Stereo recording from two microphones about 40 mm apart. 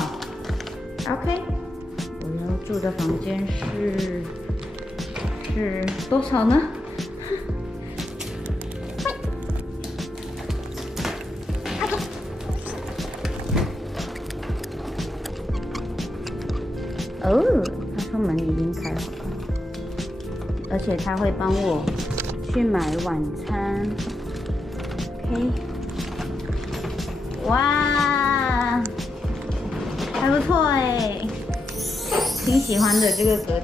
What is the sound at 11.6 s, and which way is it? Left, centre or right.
Music, centre.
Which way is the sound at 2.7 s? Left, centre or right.
Centre.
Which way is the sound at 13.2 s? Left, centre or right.
Centre.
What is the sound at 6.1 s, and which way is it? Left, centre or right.
A woman's voice, left.